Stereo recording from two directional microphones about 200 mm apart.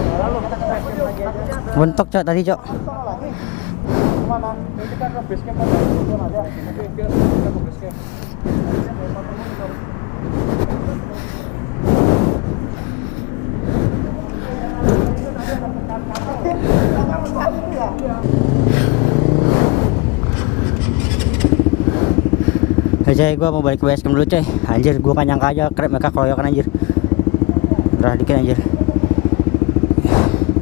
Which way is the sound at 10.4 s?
25° left (ahead or behind).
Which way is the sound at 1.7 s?
20° left (ahead or behind).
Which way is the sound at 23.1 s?
10° left (ahead or behind).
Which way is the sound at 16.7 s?
20° left (ahead or behind).